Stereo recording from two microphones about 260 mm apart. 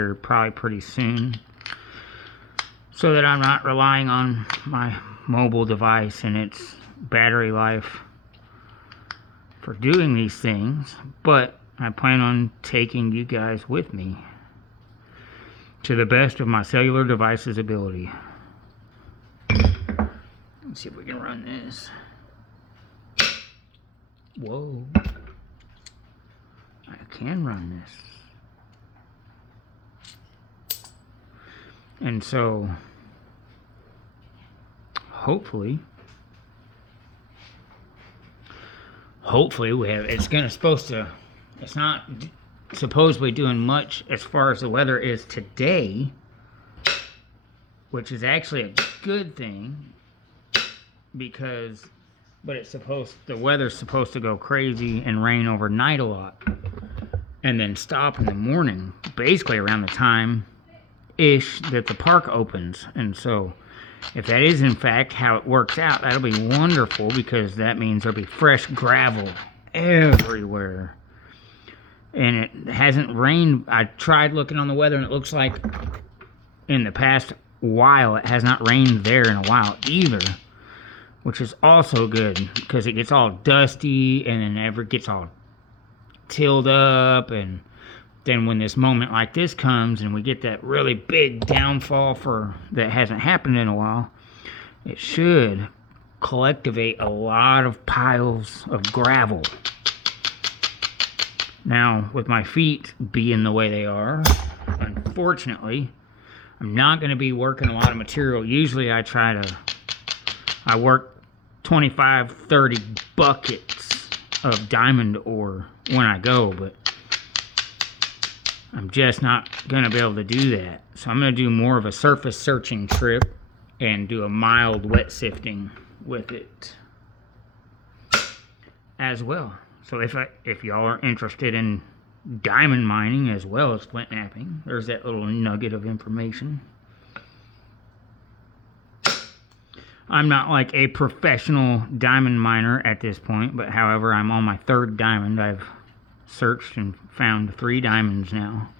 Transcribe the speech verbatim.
probably pretty soon, so that I'm not relying on my mobile device and its battery life for doing these things. But I plan on taking you guys with me to the best of my cellular device's ability. Let's see if we can run this. Whoa. I can run this. And so, hopefully, hopefully we have, it's gonna supposed to, it's not supposedly doing much as far as the weather is today, which is actually a good thing, because, but it's supposed, the weather's supposed to go crazy and rain overnight a lot, and then stop in the morning, basically around the time ish that the park opens. And so if that is in fact how it works out, that'll be wonderful, because that means there'll be fresh gravel everywhere. And it hasn't rained. I tried looking on the weather, and it looks like in the past while it has not rained there in a while either, which is also good, because it gets all dusty and then ever gets all tilled up. And then when this moment like this comes and we get that really big downfall for that hasn't happened in a while, it should collectivate a lot of piles of gravel. Now, with my feet being the way they are, unfortunately, I'm not going to be working a lot of material. Usually I try to, I work twenty-five, thirty buckets of diamond ore when I go, but I'm just not going to be able to do that. So I'm going to do more of a surface searching trip and do a mild wet sifting with it as well. So if I, if y'all are interested in diamond mining as well as flint knapping, there's that little nugget of information. I'm not like a professional diamond miner at this point, but however, I'm on my third diamond. I've searched and found three diamonds now.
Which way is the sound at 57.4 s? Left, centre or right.
Left.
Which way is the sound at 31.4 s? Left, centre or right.
Left.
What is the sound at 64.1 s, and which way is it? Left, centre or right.
Speech, left.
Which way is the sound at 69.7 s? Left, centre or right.
Left.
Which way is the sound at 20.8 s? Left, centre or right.
Left.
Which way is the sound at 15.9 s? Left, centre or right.
Left.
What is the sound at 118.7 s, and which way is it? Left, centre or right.
Speech, left.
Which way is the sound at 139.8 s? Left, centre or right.
Left.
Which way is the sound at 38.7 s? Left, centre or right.
Left.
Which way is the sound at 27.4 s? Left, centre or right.
Left.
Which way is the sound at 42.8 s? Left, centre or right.
Left.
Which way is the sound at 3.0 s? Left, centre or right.
Left.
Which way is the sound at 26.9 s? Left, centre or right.
Left.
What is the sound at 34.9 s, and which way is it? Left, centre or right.
Speech, left.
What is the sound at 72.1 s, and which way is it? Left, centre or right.
Speech, left.